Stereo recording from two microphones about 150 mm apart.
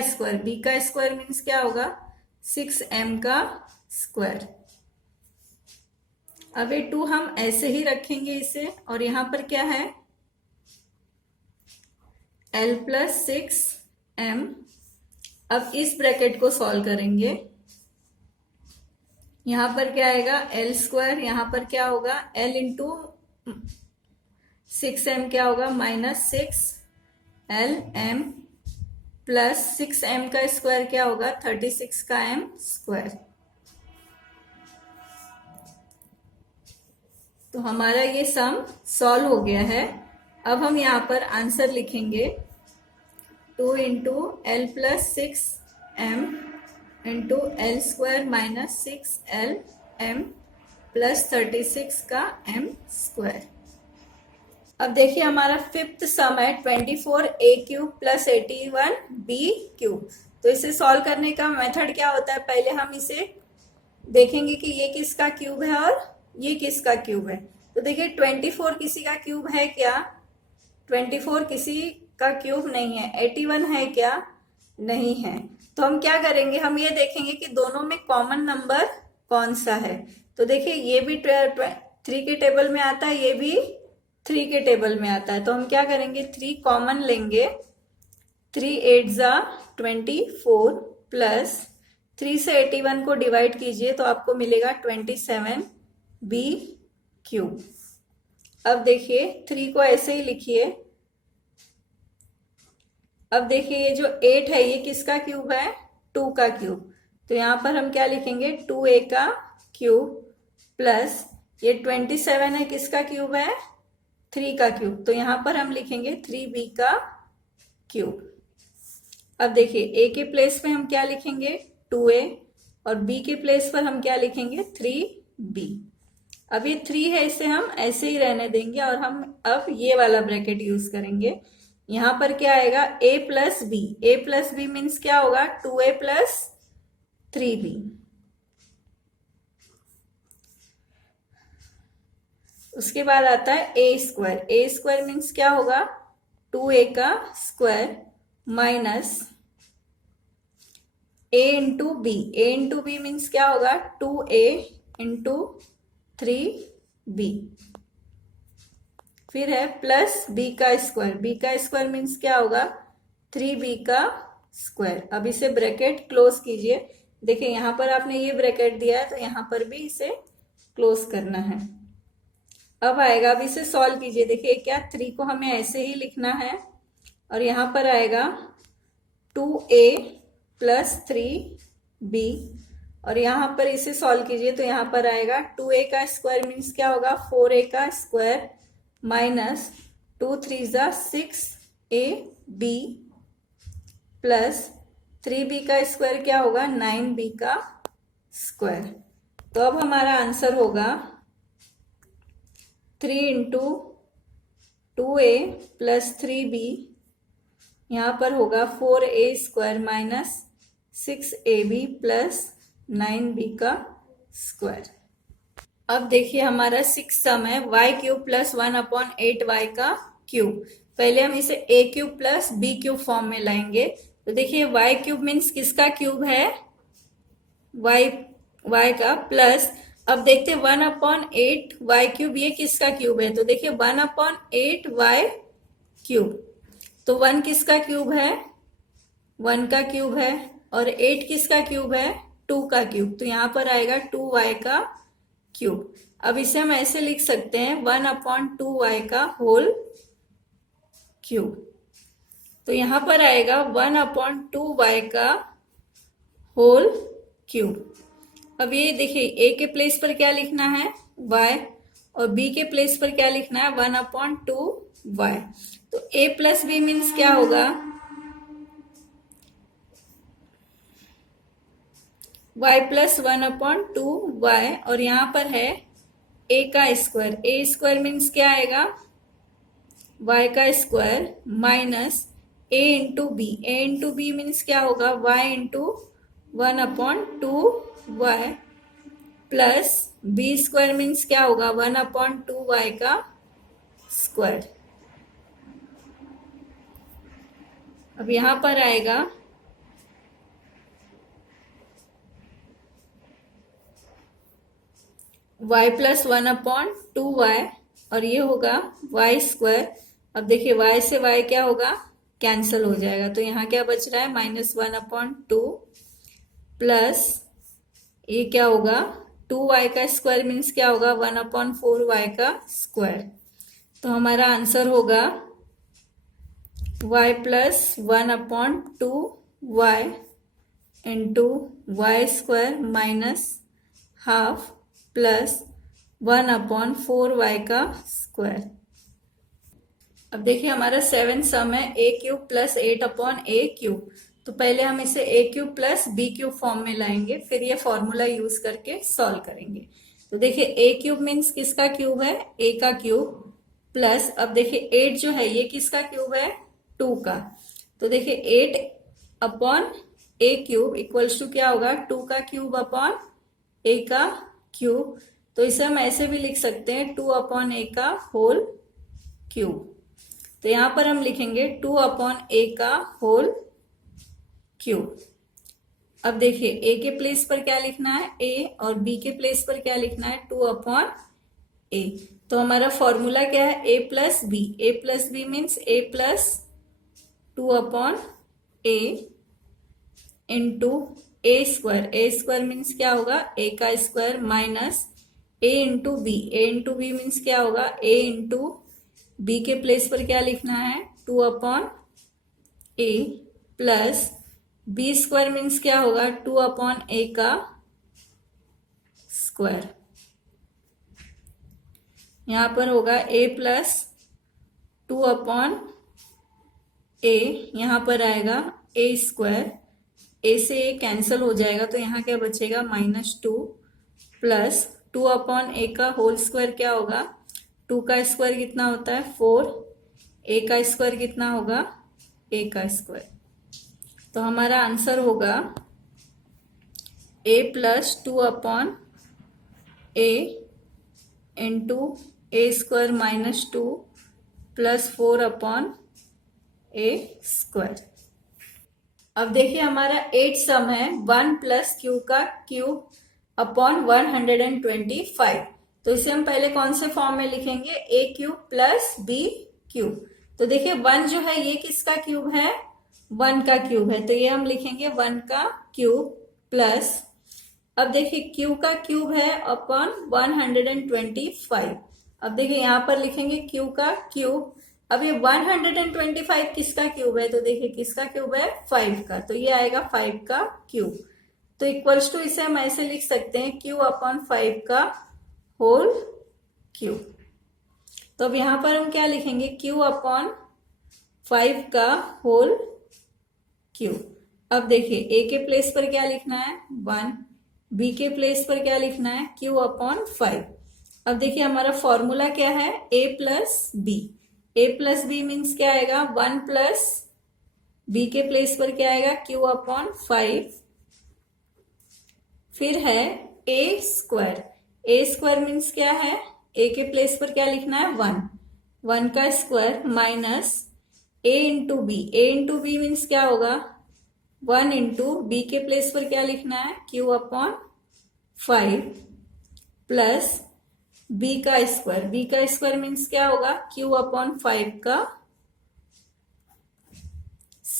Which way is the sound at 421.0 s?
35° right (ahead or behind).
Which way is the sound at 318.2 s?
35° right (ahead or behind).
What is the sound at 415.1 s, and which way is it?
Speech, 35° right (ahead or behind).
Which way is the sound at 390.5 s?
35° right (ahead or behind).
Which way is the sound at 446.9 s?
35° right (ahead or behind).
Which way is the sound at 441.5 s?
35° right (ahead or behind).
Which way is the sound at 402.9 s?
35° right (ahead or behind).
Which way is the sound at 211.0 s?
35° right (ahead or behind).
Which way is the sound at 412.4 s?
35° right (ahead or behind).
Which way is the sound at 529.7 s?
35° right (ahead or behind).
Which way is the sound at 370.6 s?
35° right (ahead or behind).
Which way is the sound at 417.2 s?
35° right (ahead or behind).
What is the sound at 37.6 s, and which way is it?
A woman's voice, 35° right (ahead or behind).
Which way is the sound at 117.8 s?
30° right (ahead or behind).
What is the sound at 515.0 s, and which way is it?
A woman's voice, 35° right (ahead or behind).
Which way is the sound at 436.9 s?
35° right (ahead or behind).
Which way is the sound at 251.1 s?
30° right (ahead or behind).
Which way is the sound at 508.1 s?
40° right (ahead or behind).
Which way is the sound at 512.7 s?
40° right (ahead or behind).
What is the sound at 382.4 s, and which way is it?
A woman's voice, 40° right (ahead or behind).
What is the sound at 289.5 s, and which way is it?
A woman's voice, 35° right (ahead or behind).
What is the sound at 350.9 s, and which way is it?
A woman's voice, 40° right (ahead or behind).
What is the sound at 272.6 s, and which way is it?
A woman's voice, 40° right (ahead or behind).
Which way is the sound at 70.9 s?
20° right (ahead or behind).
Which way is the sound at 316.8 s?
35° right (ahead or behind).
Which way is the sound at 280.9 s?
35° right (ahead or behind).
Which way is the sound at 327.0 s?
35° right (ahead or behind).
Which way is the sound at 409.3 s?
35° right (ahead or behind).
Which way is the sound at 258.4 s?
35° right (ahead or behind).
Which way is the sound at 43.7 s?
35° right (ahead or behind).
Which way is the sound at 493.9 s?
40° right (ahead or behind).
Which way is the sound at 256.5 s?
35° right (ahead or behind).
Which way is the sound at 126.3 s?
30° right (ahead or behind).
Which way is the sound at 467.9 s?
40° right (ahead or behind).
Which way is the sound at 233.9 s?
30° right (ahead or behind).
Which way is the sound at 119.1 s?
30° right (ahead or behind).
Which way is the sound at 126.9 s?
35° right (ahead or behind).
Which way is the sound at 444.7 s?
30° right (ahead or behind).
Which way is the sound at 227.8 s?
35° right (ahead or behind).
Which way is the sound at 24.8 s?
35° right (ahead or behind).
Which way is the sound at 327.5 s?
30° right (ahead or behind).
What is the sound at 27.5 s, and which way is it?
A woman's voice, 35° right (ahead or behind).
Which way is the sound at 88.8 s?
25° right (ahead or behind).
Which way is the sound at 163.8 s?
30° right (ahead or behind).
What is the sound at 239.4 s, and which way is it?
Speech, 30° right (ahead or behind).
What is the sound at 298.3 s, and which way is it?
A woman's voice, 35° right (ahead or behind).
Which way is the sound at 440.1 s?
35° right (ahead or behind).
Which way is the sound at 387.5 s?
35° right (ahead or behind).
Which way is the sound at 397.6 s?
35° right (ahead or behind).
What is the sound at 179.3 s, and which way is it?
A woman's voice, 35° right (ahead or behind).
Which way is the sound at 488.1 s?
35° right (ahead or behind).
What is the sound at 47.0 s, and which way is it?
A woman's voice, 30° right (ahead or behind).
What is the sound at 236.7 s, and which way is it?
A woman's voice, 30° right (ahead or behind).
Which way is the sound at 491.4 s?
40° right (ahead or behind).